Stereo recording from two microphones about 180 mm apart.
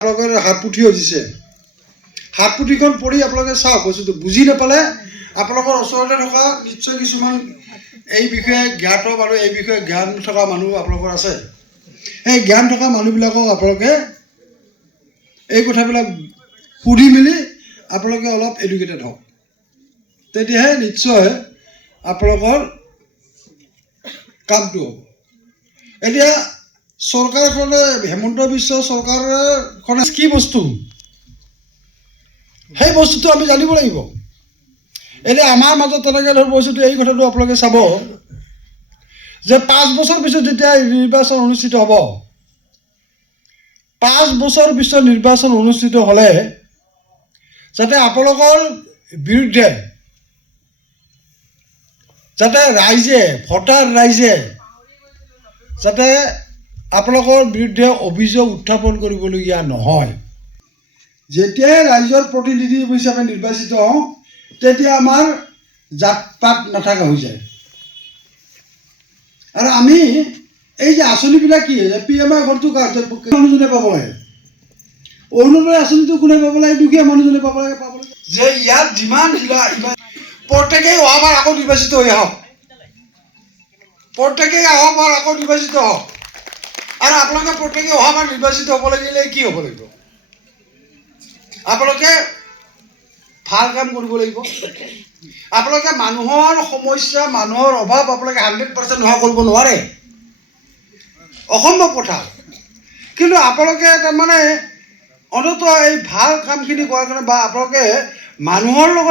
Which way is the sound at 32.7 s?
40° right (ahead or behind).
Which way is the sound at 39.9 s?
45° right (ahead or behind).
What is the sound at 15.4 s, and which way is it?
A man's voice, 50° left (ahead or behind).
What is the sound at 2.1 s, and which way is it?
A man's voice, 45° right (ahead or behind).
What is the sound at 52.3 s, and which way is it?
A man's voice, 45° right (ahead or behind).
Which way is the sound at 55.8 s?
45° right (ahead or behind).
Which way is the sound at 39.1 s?
45° right (ahead or behind).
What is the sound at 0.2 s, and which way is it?
A man's voice, 45° right (ahead or behind).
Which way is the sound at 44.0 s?
45° right (ahead or behind).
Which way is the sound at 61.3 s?
70° right (ahead or behind).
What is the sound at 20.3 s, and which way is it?
A man's voice, 50° left (ahead or behind).